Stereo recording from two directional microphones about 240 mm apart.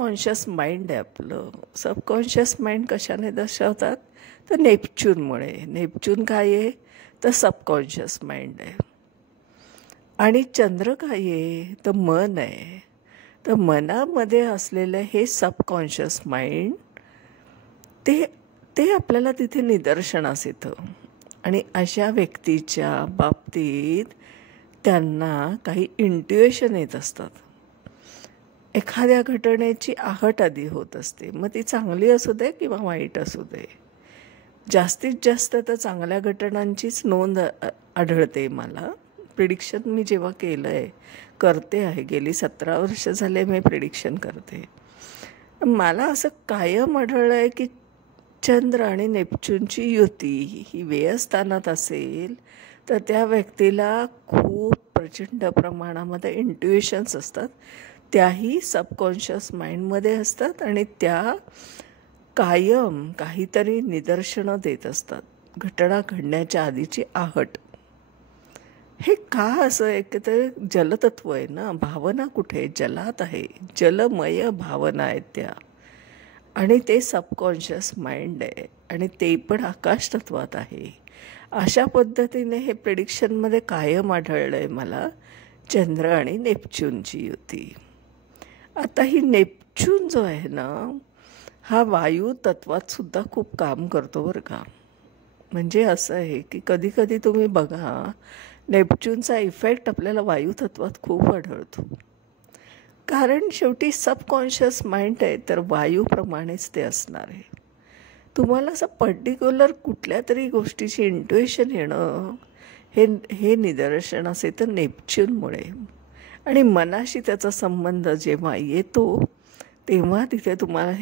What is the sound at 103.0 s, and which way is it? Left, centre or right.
A woman's voice, right.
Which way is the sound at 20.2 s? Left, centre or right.
Right.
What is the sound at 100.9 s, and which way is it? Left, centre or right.
A woman's voice, right.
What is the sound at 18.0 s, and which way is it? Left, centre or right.
Speech, right.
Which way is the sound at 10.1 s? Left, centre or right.
Right.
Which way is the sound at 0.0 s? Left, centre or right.
Right.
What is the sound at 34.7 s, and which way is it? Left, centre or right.
A woman's voice, right.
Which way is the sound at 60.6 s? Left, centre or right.
Right.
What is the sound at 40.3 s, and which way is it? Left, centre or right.
A woman's voice, right.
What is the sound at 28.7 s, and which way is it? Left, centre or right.
A woman's voice, right.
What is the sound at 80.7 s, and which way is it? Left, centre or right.
A woman's voice, right.